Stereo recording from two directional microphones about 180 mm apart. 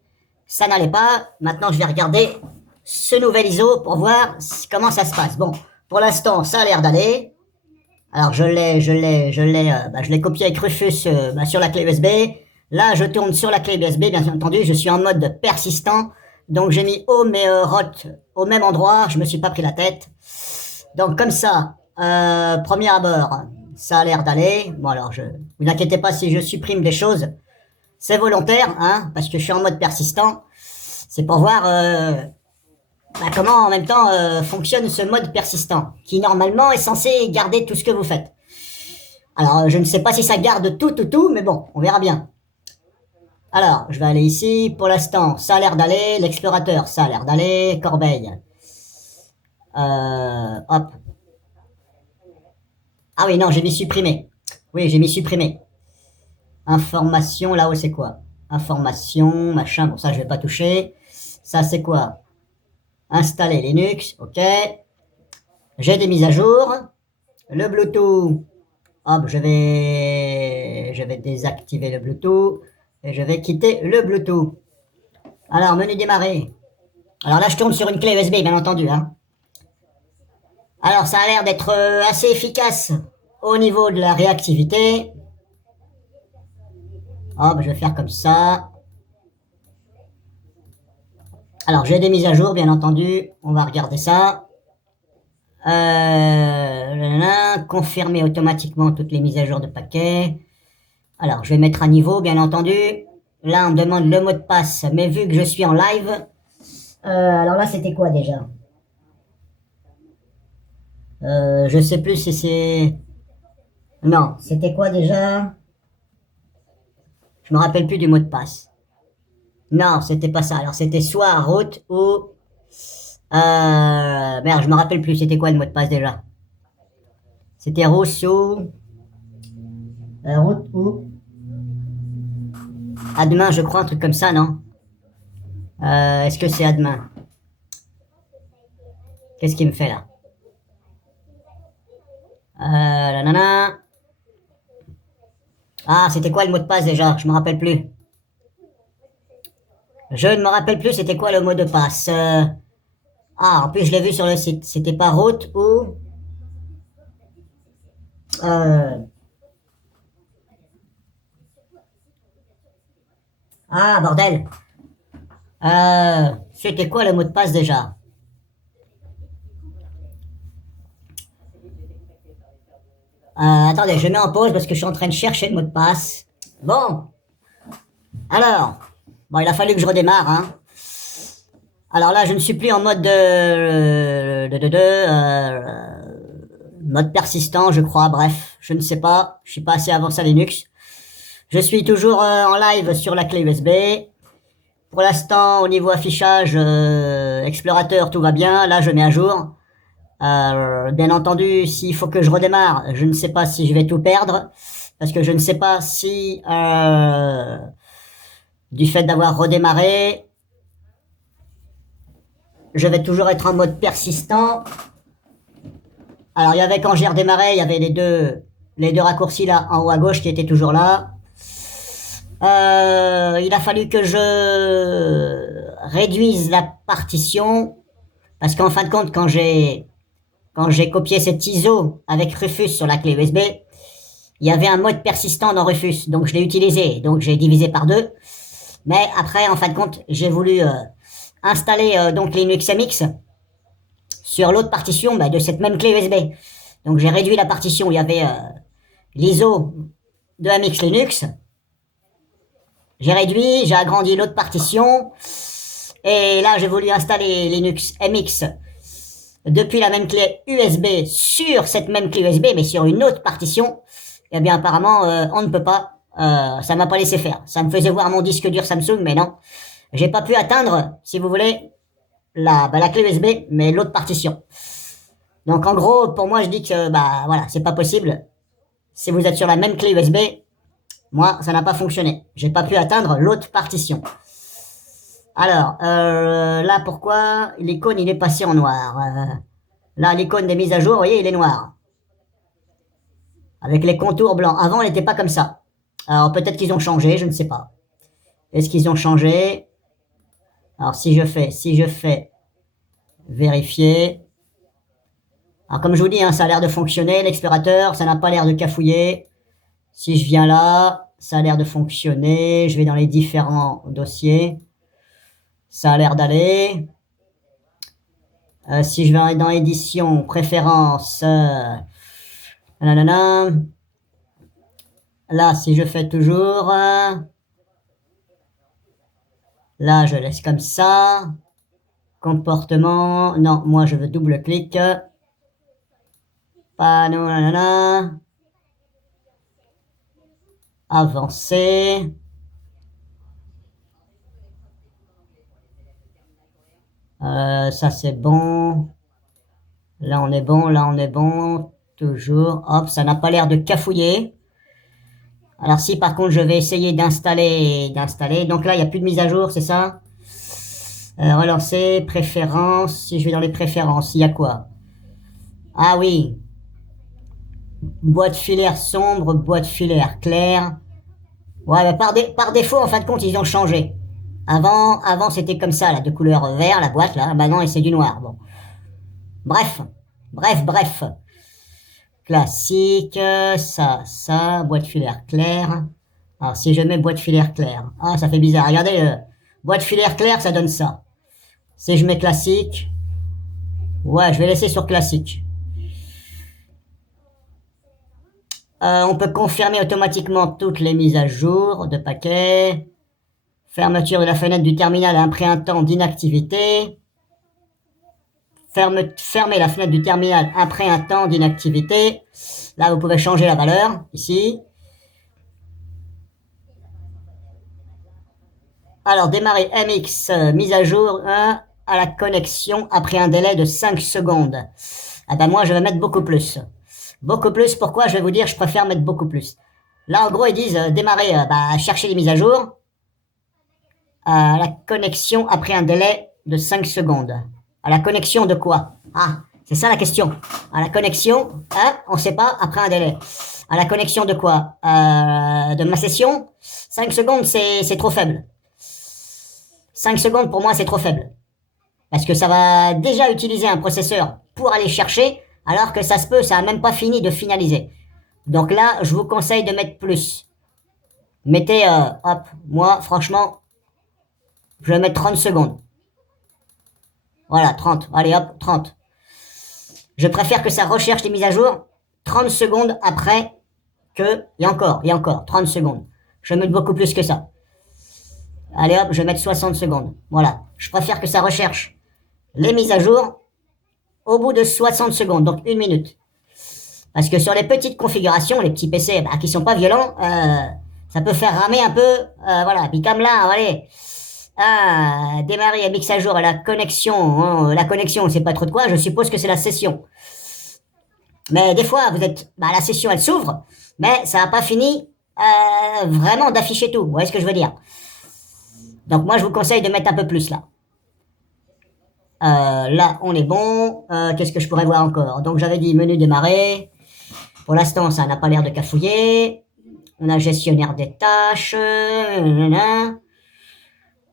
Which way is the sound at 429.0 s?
35° left (ahead or behind).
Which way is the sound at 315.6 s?
35° left (ahead or behind).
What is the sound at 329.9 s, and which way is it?
Speech, 35° left (ahead or behind).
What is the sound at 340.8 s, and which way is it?
Speech, 35° left (ahead or behind).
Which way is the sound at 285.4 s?
40° left (ahead or behind).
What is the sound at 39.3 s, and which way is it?
Speech, 40° left (ahead or behind).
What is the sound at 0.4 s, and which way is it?
Speech, 30° left (ahead or behind).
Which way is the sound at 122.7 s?
40° left (ahead or behind).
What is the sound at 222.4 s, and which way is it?
Speech, 35° left (ahead or behind).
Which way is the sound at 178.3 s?
40° left (ahead or behind).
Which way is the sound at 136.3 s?
40° left (ahead or behind).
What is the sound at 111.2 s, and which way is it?
Speech, 25° left (ahead or behind).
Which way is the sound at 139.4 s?
35° left (ahead or behind).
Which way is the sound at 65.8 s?
35° left (ahead or behind).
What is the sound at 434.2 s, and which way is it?
Speech, 30° left (ahead or behind).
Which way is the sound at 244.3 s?
30° left (ahead or behind).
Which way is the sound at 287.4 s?
35° left (ahead or behind).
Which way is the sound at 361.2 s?
35° left (ahead or behind).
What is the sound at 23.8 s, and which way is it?
Speech, 40° left (ahead or behind).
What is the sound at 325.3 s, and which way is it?
Speech, 30° left (ahead or behind).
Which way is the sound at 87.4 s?
35° left (ahead or behind).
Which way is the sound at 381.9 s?
30° left (ahead or behind).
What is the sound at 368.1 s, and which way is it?
Speech, 35° left (ahead or behind).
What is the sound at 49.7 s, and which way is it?
Speech, 35° left (ahead or behind).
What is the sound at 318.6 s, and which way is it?
Speech, 35° left (ahead or behind).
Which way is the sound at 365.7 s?
35° left (ahead or behind).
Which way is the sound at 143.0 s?
35° left (ahead or behind).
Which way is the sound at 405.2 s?
30° left (ahead or behind).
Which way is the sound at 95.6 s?
35° left (ahead or behind).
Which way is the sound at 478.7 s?
30° left (ahead or behind).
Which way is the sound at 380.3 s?
30° left (ahead or behind).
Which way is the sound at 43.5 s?
35° left (ahead or behind).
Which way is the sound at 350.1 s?
35° left (ahead or behind).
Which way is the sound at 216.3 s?
40° left (ahead or behind).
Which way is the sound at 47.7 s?
35° left (ahead or behind).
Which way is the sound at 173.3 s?
35° left (ahead or behind).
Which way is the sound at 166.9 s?
40° left (ahead or behind).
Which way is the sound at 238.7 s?
35° left (ahead or behind).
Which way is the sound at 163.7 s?
30° left (ahead or behind).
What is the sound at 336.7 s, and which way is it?
Speech, 35° left (ahead or behind).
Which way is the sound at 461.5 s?
30° left (ahead or behind).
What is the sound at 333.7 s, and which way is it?
Speech, 35° left (ahead or behind).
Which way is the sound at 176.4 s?
30° left (ahead or behind).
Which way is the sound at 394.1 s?
35° left (ahead or behind).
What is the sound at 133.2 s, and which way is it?
Speech, 40° left (ahead or behind).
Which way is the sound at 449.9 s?
30° left (ahead or behind).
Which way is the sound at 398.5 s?
30° left (ahead or behind).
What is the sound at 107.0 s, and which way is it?
Speech, 25° left (ahead or behind).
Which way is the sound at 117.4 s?
40° left (ahead or behind).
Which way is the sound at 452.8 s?
30° left (ahead or behind).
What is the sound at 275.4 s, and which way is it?
Speech, 40° left (ahead or behind).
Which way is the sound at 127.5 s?
35° left (ahead or behind).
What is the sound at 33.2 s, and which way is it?
Speech, 30° left (ahead or behind).